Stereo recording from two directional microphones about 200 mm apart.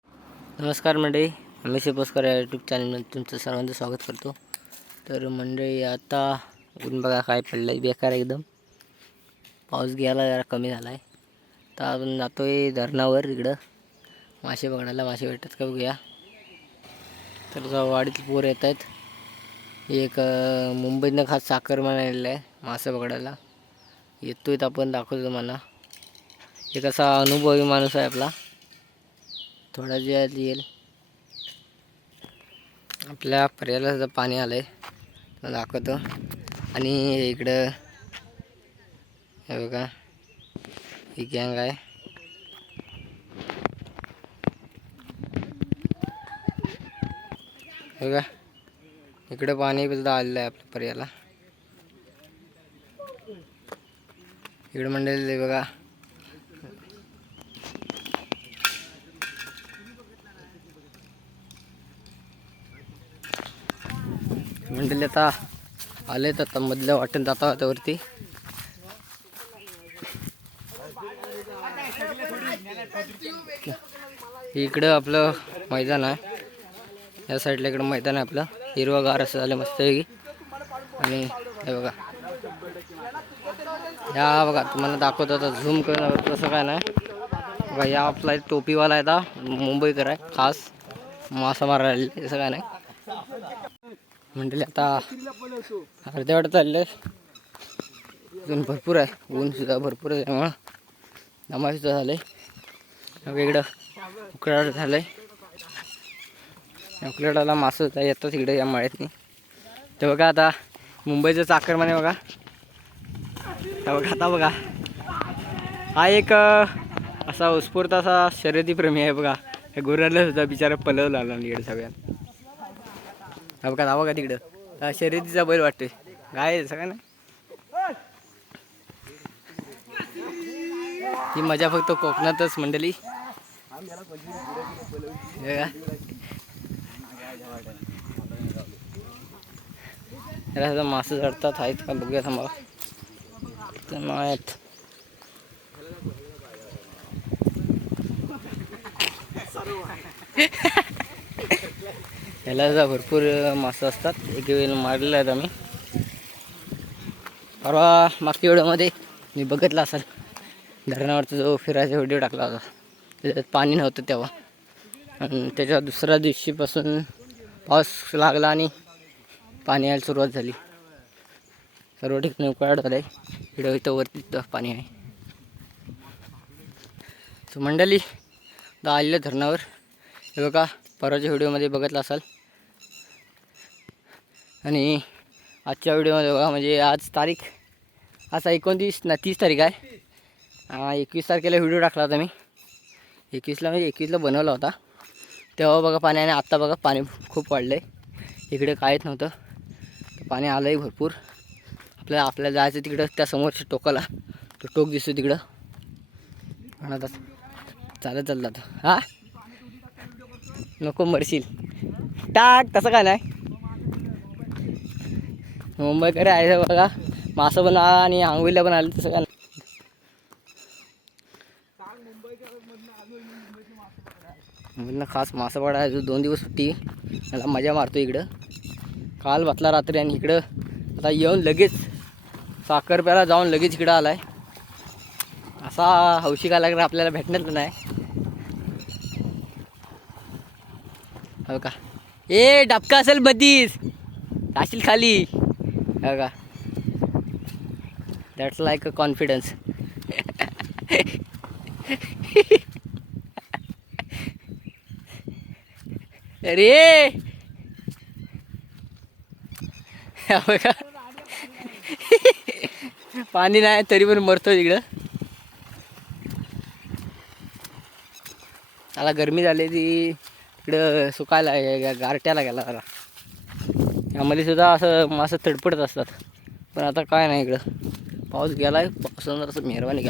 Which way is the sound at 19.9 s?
25° left (ahead or behind).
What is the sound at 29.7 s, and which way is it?
Speech, 15° left (ahead or behind).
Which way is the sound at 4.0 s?
30° left (ahead or behind).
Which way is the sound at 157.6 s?
20° right (ahead or behind).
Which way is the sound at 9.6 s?
10° left (ahead or behind).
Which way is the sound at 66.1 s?
20° right (ahead or behind).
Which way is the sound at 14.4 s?
45° left (ahead or behind).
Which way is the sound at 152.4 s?
10° right (ahead or behind).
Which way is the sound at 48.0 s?
5° left (ahead or behind).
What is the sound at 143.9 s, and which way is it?
Speech, 10° right (ahead or behind).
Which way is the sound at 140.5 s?
5° right (ahead or behind).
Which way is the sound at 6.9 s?
15° right (ahead or behind).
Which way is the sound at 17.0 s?
45° left (ahead or behind).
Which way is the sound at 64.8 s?
10° right (ahead or behind).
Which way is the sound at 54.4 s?
Centre (ahead or behind).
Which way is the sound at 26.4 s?
5° right (ahead or behind).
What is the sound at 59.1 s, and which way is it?
Clink, 10° right (ahead or behind).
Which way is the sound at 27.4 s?
Centre (ahead or behind).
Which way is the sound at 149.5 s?
Centre (ahead or behind).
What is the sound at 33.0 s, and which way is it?
A man's voice, centre (ahead or behind).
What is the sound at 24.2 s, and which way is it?
Speech, centre (ahead or behind).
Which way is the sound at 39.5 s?
Centre (ahead or behind).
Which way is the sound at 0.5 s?
5° right (ahead or behind).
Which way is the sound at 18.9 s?
60° right (ahead or behind).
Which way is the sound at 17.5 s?
Centre (ahead or behind).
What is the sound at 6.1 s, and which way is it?
Speech, centre (ahead or behind).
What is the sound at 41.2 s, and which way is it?
Speech, centre (ahead or behind).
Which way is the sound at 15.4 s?
10° left (ahead or behind).